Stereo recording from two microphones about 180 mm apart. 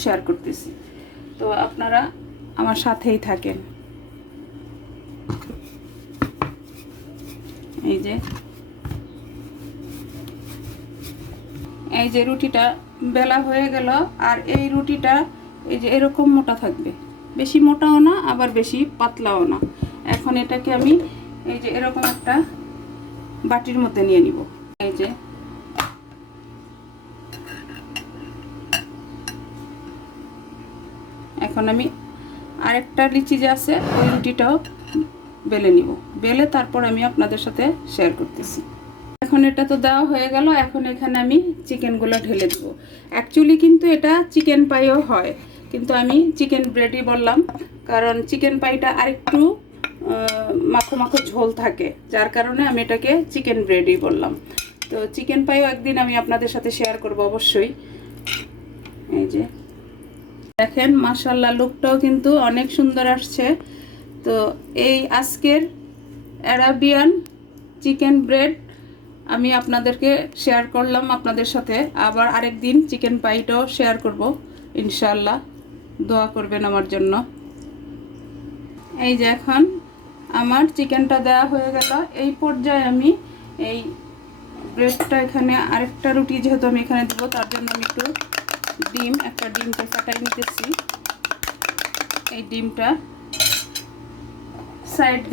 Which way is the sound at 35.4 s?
60° left (ahead or behind).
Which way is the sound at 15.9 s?
55° left (ahead or behind).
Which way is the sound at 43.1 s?
55° left (ahead or behind).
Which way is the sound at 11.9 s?
55° left (ahead or behind).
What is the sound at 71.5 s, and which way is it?
A woman's voice, 60° left (ahead or behind).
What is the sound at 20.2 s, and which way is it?
A woman's voice, 60° left (ahead or behind).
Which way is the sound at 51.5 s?
50° left (ahead or behind).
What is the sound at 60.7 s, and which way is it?
A woman's voice, 55° left (ahead or behind).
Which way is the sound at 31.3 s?
60° left (ahead or behind).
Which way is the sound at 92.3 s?
55° left (ahead or behind).